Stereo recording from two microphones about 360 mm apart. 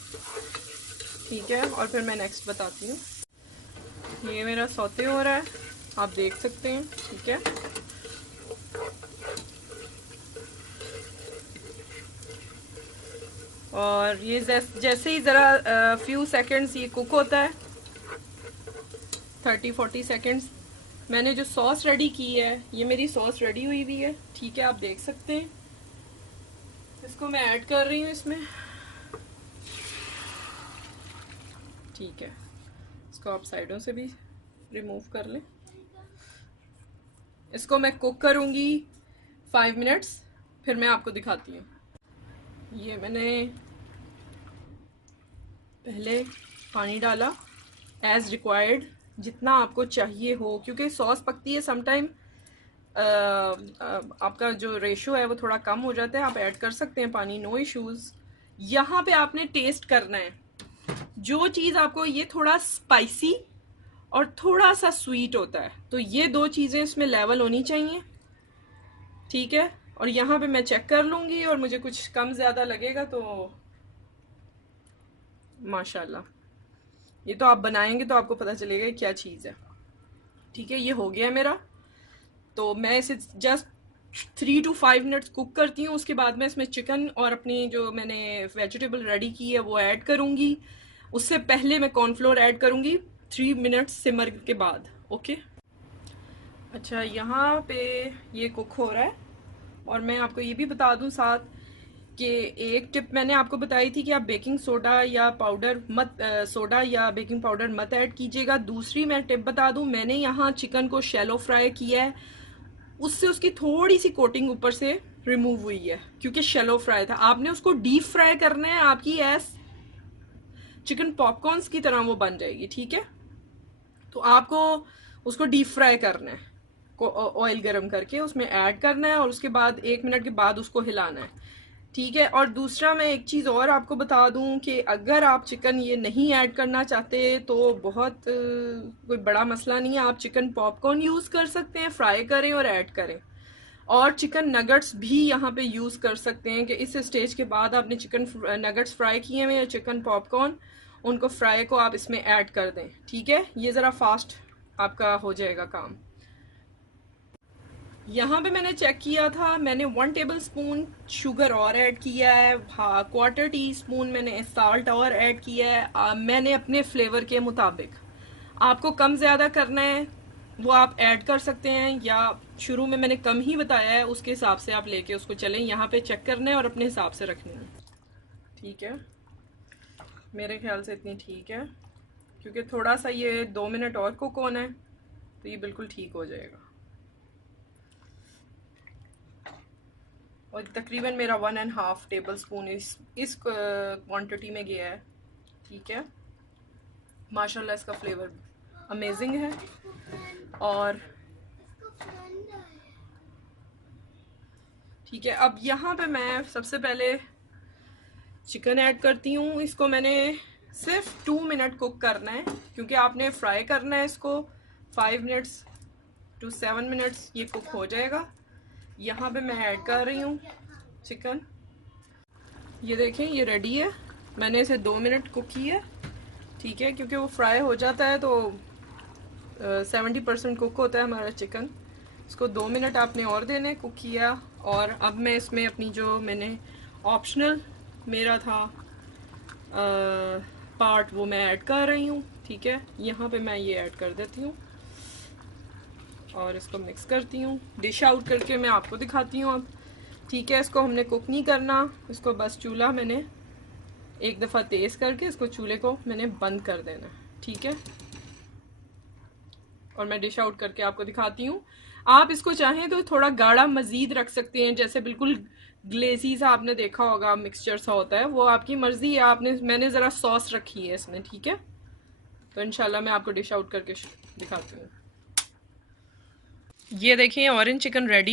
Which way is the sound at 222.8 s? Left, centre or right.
Centre.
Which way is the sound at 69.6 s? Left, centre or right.
Centre.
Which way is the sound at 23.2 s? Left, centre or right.
Right.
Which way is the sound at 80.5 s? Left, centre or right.
Centre.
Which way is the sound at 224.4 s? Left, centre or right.
Centre.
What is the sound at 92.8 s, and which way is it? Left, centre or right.
Speech, centre.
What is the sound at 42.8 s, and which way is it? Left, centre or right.
Speech, centre.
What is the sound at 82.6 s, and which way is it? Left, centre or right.
Speech, centre.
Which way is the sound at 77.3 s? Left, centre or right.
Centre.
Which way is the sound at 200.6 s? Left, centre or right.
Centre.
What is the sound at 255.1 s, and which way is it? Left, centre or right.
Speech, centre.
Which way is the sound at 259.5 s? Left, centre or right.
Centre.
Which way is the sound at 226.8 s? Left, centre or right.
Centre.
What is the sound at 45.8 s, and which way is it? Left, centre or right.
Speech, centre.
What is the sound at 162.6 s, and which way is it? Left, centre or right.
Speech, centre.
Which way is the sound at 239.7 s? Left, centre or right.
Centre.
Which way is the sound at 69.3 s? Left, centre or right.
Centre.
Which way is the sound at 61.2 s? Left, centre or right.
Centre.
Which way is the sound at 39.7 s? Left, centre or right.
Centre.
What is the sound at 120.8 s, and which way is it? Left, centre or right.
Speech, centre.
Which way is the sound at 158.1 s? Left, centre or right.
Centre.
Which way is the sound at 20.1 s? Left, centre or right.
Centre.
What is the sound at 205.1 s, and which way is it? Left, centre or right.
A woman's voice, centre.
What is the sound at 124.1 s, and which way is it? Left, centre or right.
Speech, centre.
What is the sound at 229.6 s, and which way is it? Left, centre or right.
Speech, centre.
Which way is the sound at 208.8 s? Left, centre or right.
Centre.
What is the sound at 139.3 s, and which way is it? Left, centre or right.
Speech, centre.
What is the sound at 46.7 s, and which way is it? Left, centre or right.
Speech, centre.